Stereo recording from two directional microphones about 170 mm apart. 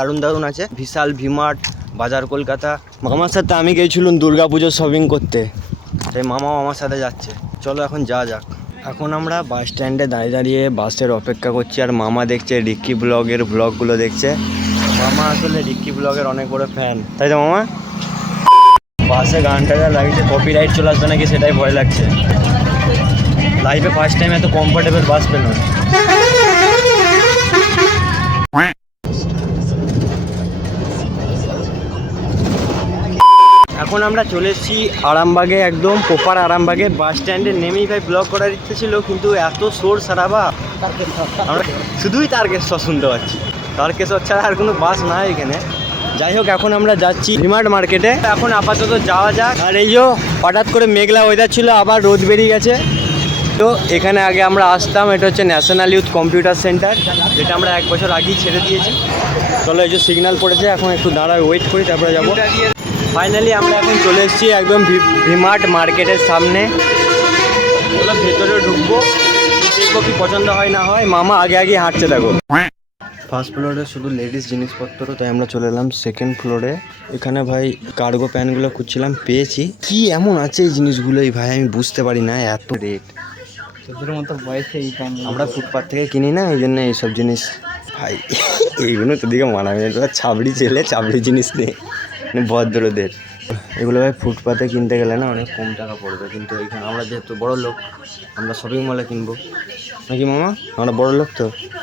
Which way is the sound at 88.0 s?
35° left (ahead or behind).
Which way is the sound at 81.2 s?
50° left (ahead or behind).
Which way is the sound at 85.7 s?
20° right (ahead or behind).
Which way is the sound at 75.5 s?
15° left (ahead or behind).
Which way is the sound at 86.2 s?
15° left (ahead or behind).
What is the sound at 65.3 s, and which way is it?
Speech, 5° left (ahead or behind).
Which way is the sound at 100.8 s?
30° left (ahead or behind).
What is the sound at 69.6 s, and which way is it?
Vehicle, 30° left (ahead or behind).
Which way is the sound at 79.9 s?
25° left (ahead or behind).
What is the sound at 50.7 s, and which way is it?
Speech, 50° left (ahead or behind).